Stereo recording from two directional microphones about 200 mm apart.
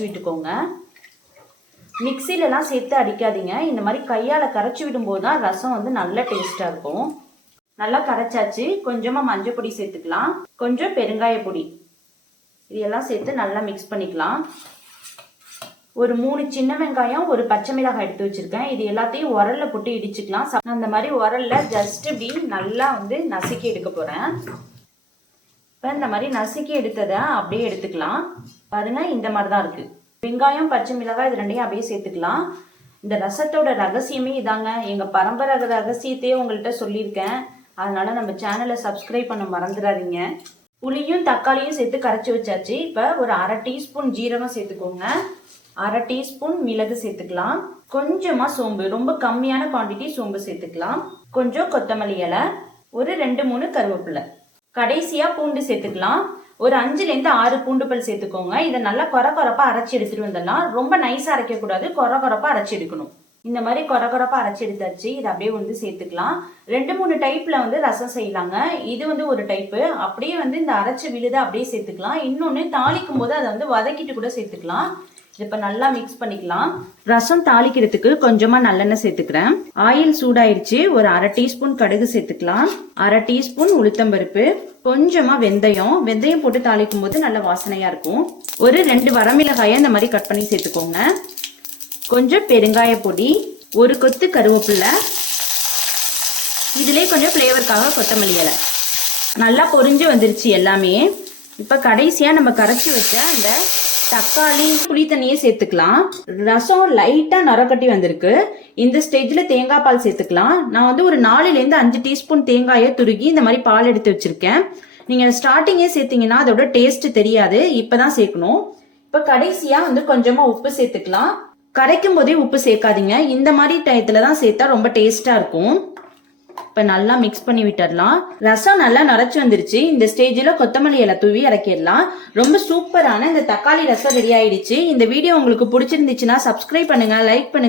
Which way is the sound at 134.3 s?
55° left (ahead or behind).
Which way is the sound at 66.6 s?
5° right (ahead or behind).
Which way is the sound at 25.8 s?
Centre (ahead or behind).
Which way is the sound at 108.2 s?
45° left (ahead or behind).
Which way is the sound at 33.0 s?
5° right (ahead or behind).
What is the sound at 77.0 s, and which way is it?
A woman's voice, 60° left (ahead or behind).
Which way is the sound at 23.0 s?
Centre (ahead or behind).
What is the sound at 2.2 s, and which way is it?
A woman's voice, 5° right (ahead or behind).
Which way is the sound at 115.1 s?
55° left (ahead or behind).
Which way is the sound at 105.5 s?
45° left (ahead or behind).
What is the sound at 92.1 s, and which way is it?
A woman's voice, 55° left (ahead or behind).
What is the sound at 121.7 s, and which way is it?
Speech, 50° left (ahead or behind).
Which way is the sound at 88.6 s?
55° left (ahead or behind).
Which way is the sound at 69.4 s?
10° right (ahead or behind).